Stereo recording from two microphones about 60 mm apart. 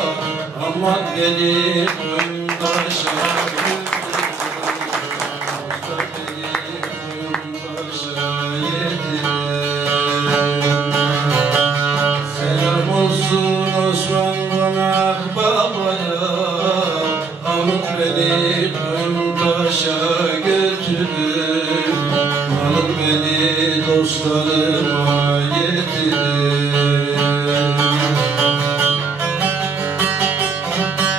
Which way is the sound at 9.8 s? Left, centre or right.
Centre.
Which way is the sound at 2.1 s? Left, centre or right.
Centre.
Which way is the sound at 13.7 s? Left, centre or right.
Right.